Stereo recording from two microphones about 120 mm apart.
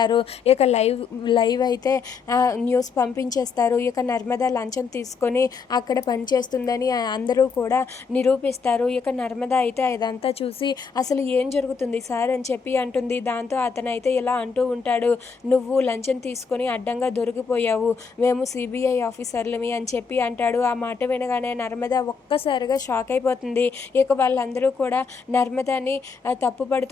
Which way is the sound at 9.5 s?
20° left (ahead or behind).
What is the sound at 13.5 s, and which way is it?
A woman's voice, 20° left (ahead or behind).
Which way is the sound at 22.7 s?
25° left (ahead or behind).